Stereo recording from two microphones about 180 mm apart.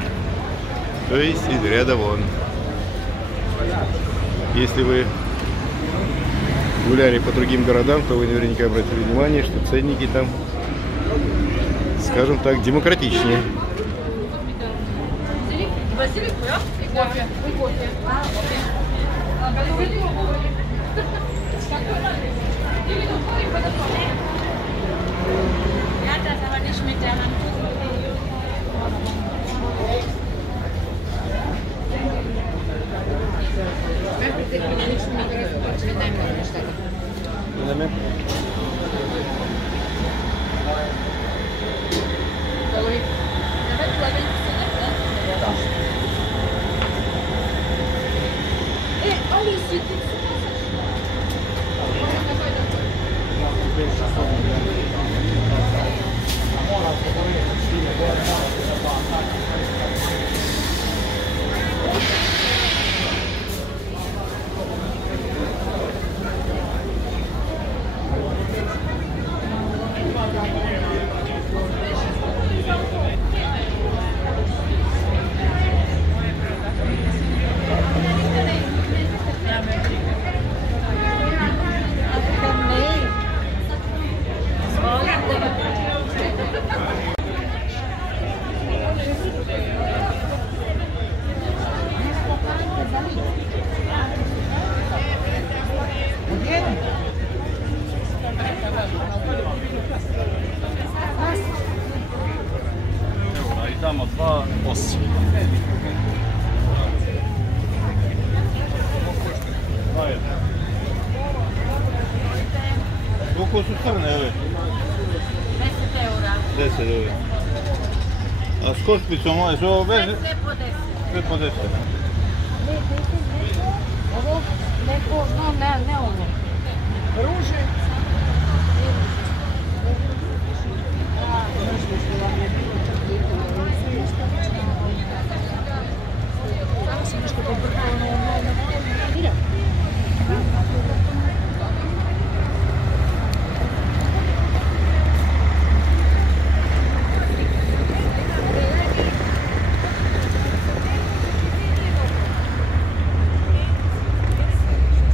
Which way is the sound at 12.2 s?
Centre (ahead or behind).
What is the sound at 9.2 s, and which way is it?
Speech, 5° right (ahead or behind).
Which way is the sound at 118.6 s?
45° right (ahead or behind).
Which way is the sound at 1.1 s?
Centre (ahead or behind).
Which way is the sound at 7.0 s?
5° right (ahead or behind).